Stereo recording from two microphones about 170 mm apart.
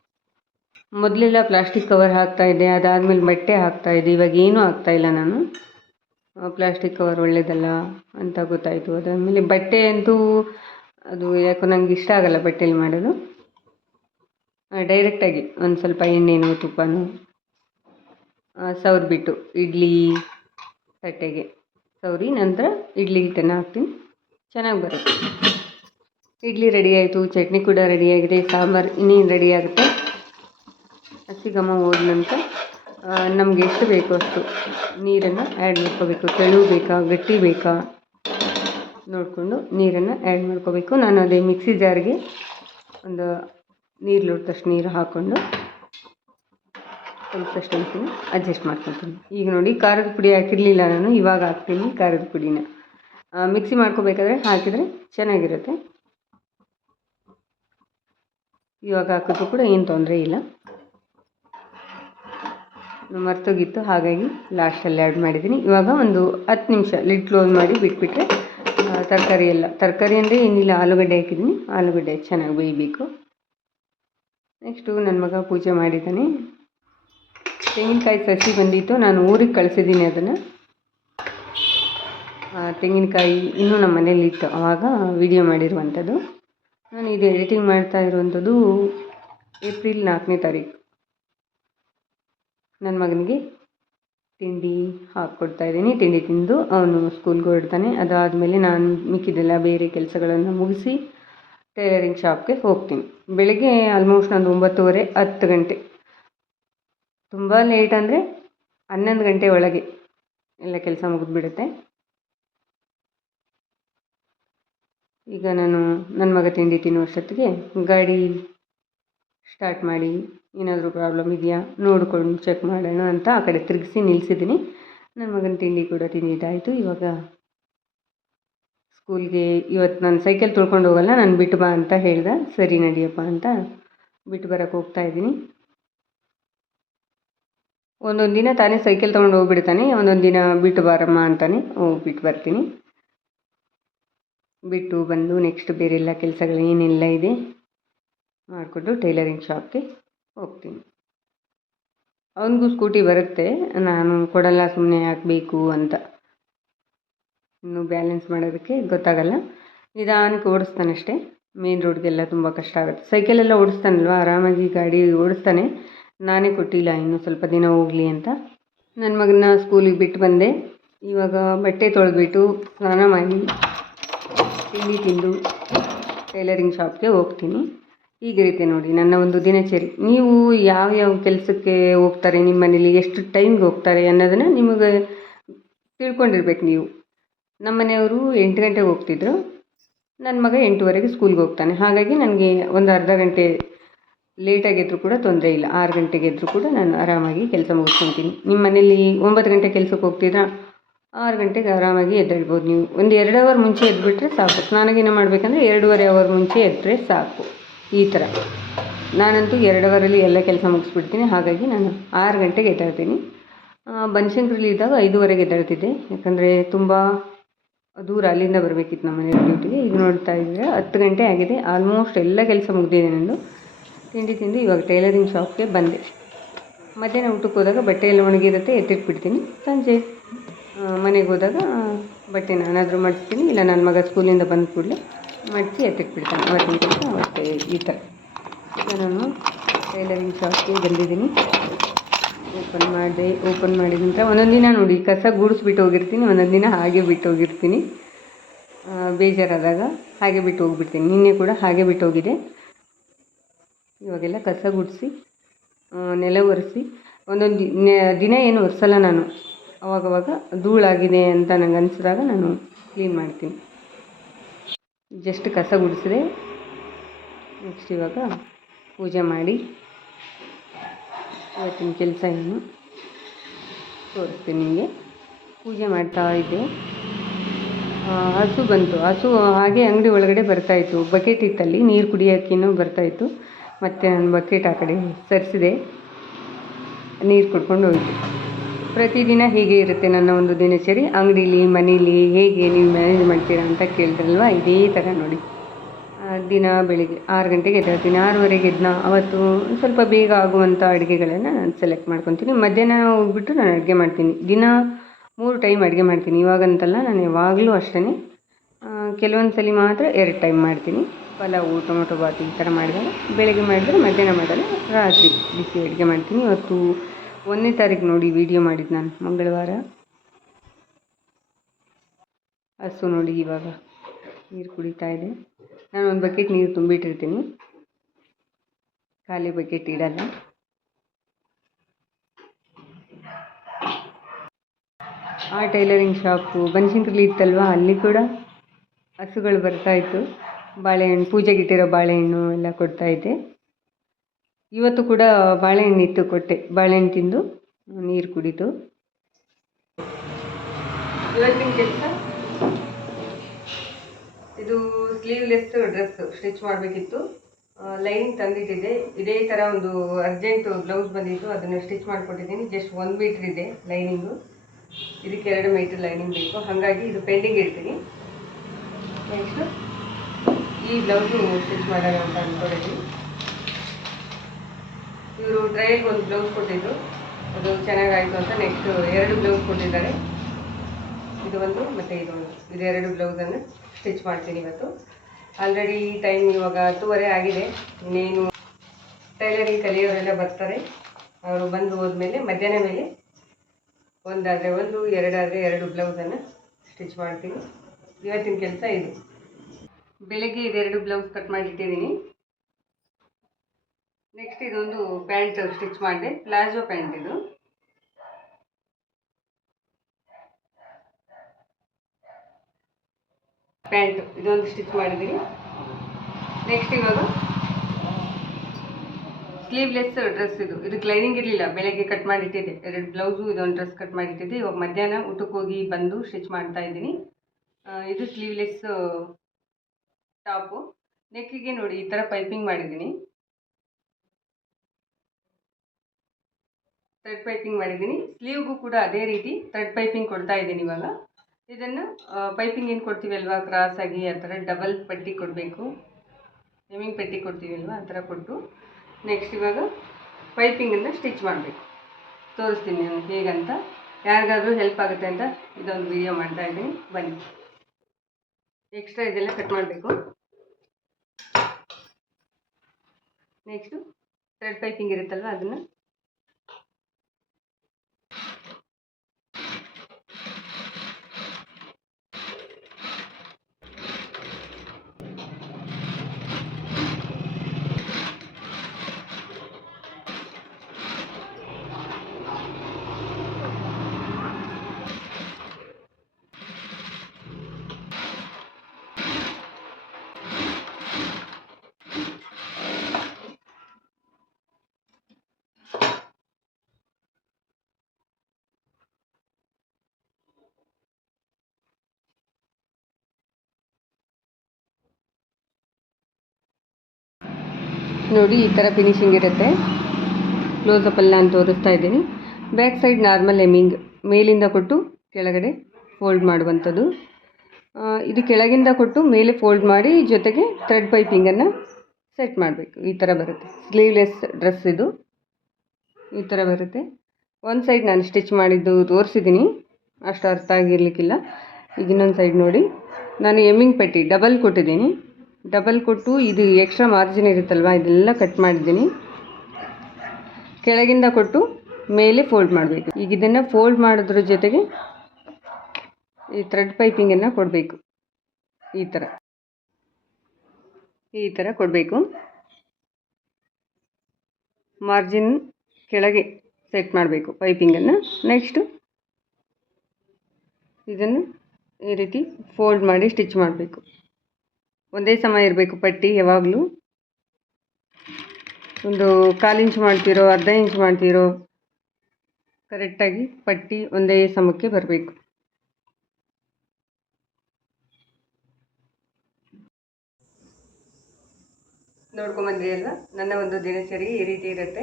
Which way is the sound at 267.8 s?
20° left (ahead or behind).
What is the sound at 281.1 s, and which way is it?
A woman's voice, 25° left (ahead or behind).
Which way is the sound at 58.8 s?
20° left (ahead or behind).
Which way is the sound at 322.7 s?
20° left (ahead or behind).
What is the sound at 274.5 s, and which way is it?
Speech, 20° left (ahead or behind).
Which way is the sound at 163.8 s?
25° left (ahead or behind).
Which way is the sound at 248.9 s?
25° left (ahead or behind).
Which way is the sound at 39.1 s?
25° left (ahead or behind).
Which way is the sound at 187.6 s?
25° left (ahead or behind).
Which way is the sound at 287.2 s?
20° left (ahead or behind).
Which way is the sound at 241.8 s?
15° right (ahead or behind).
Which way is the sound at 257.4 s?
20° left (ahead or behind).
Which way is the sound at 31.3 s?
20° left (ahead or behind).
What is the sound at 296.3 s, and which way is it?
A woman's voice, 15° left (ahead or behind).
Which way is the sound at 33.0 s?
20° left (ahead or behind).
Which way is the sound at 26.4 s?
20° left (ahead or behind).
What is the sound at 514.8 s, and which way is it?
A woman's voice, 25° left (ahead or behind).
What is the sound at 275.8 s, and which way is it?
Speech, 20° left (ahead or behind).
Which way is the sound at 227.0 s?
25° left (ahead or behind).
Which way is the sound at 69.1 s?
20° left (ahead or behind).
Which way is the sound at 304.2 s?
15° left (ahead or behind).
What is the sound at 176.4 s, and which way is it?
A woman's voice, 20° left (ahead or behind).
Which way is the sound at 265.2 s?
20° left (ahead or behind).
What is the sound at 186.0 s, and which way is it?
A woman's voice, 20° left (ahead or behind).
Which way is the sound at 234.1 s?
25° left (ahead or behind).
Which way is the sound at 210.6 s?
25° left (ahead or behind).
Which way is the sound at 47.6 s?
20° left (ahead or behind).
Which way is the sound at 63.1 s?
20° left (ahead or behind).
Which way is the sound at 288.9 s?
20° left (ahead or behind).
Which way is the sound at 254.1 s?
20° left (ahead or behind).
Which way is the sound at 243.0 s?
25° left (ahead or behind).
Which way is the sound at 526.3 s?
30° left (ahead or behind).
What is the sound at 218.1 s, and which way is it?
A woman's voice, 20° left (ahead or behind).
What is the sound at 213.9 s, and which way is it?
A woman's voice, 20° left (ahead or behind).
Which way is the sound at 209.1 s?
25° left (ahead or behind).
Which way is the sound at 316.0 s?
20° left (ahead or behind).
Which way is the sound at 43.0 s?
20° left (ahead or behind).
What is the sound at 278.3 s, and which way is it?
Speech, 20° left (ahead or behind).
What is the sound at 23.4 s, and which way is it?
A woman's voice, 25° left (ahead or behind).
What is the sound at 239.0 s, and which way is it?
A woman's voice, 20° left (ahead or behind).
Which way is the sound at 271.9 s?
25° left (ahead or behind).